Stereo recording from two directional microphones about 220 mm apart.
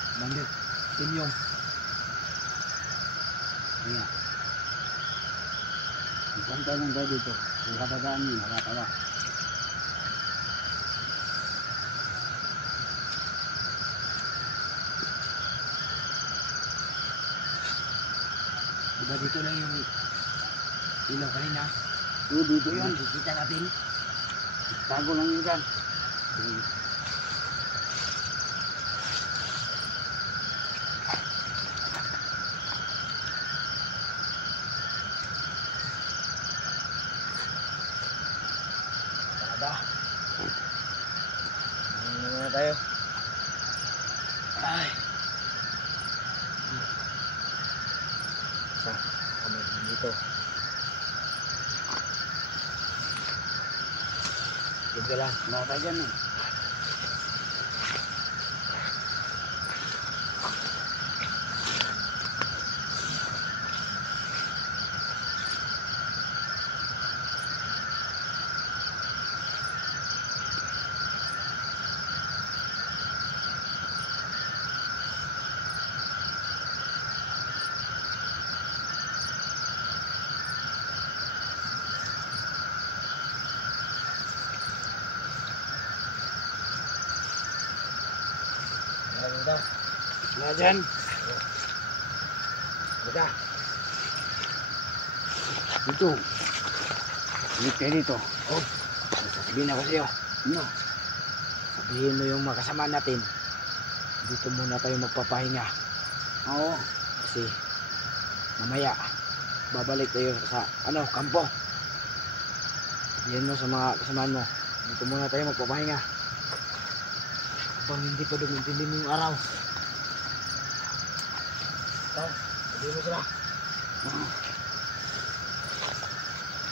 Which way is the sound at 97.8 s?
10° right (ahead or behind).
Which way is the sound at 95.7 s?
25° left (ahead or behind).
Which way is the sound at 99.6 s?
10° left (ahead or behind).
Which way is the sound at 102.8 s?
5° left (ahead or behind).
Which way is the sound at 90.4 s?
40° left (ahead or behind).